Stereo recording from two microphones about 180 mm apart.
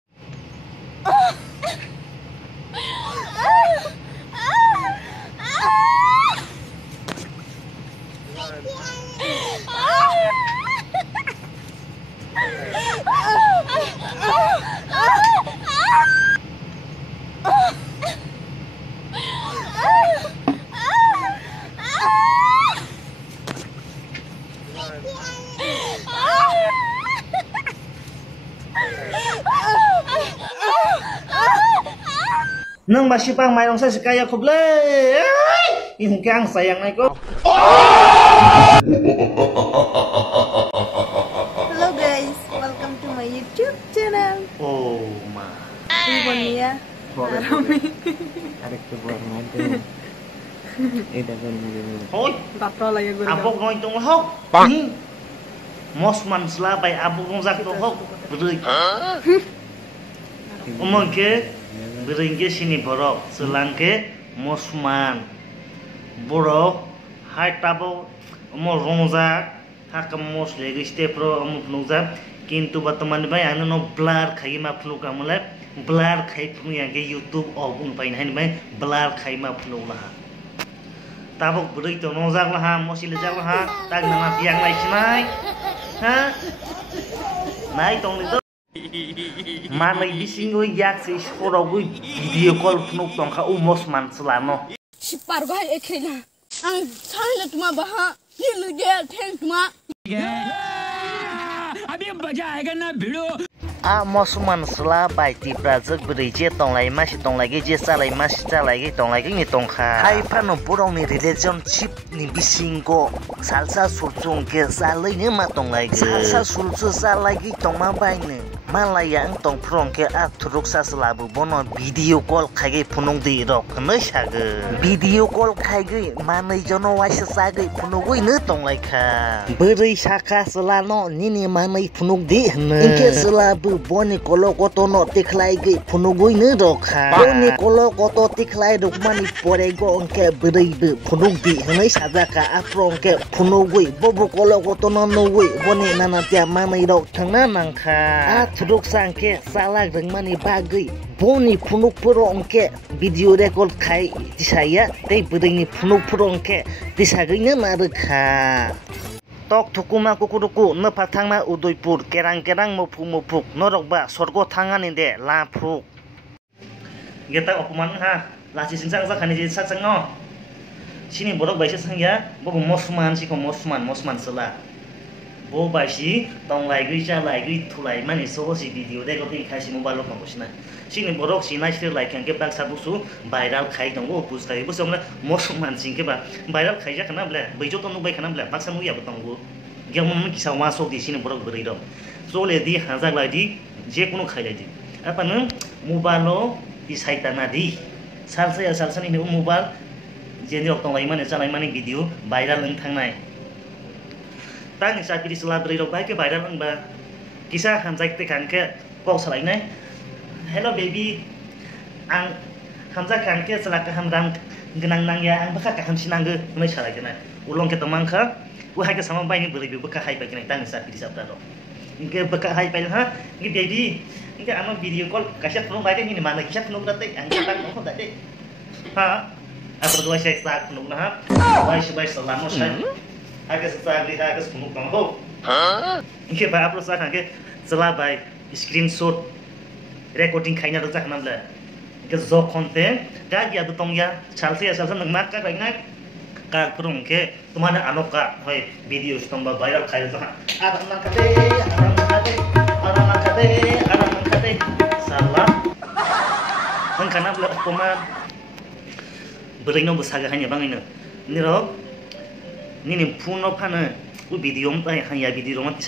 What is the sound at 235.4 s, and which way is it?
Speech, centre (ahead or behind).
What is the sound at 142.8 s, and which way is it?
Speech, 30° right (ahead or behind).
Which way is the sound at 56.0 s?
Centre (ahead or behind).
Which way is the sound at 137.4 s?
30° right (ahead or behind).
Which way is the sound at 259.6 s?
Centre (ahead or behind).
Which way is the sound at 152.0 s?
15° right (ahead or behind).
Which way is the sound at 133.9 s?
20° right (ahead or behind).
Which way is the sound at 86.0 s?
Centre (ahead or behind).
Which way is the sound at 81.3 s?
Centre (ahead or behind).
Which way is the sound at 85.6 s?
Centre (ahead or behind).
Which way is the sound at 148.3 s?
25° right (ahead or behind).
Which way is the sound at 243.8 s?
Centre (ahead or behind).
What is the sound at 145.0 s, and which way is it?
Speech, centre (ahead or behind).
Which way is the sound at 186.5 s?
Centre (ahead or behind).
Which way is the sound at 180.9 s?
5° right (ahead or behind).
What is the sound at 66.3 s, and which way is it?
A man's voice, 5° right (ahead or behind).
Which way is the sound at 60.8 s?
Centre (ahead or behind).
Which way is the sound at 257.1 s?
Centre (ahead or behind).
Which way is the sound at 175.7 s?
5° right (ahead or behind).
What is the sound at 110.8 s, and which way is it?
Speech, 25° right (ahead or behind).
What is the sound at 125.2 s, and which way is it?
Speech, 35° right (ahead or behind).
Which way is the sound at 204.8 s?
5° right (ahead or behind).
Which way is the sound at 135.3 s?
50° right (ahead or behind).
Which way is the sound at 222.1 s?
5° left (ahead or behind).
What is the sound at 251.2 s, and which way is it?
Tabla, centre (ahead or behind).